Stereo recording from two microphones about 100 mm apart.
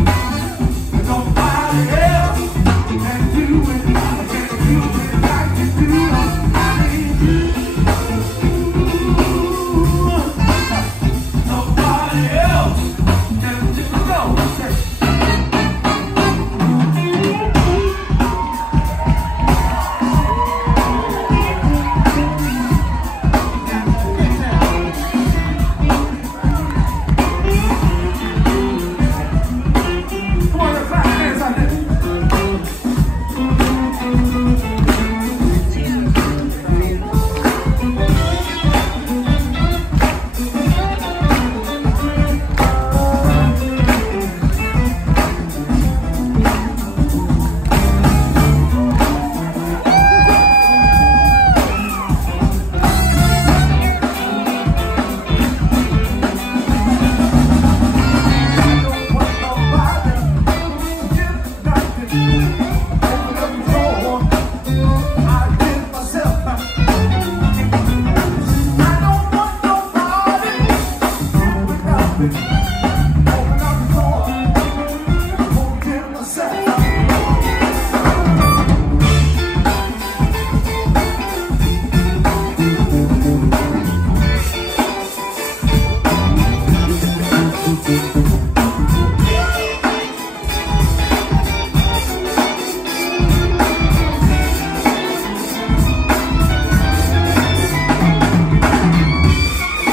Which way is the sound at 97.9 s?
Centre (ahead or behind).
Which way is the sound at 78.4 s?
25° right (ahead or behind).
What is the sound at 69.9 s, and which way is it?
Music, 15° right (ahead or behind).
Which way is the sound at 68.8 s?
Centre (ahead or behind).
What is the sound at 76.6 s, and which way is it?
Music, centre (ahead or behind).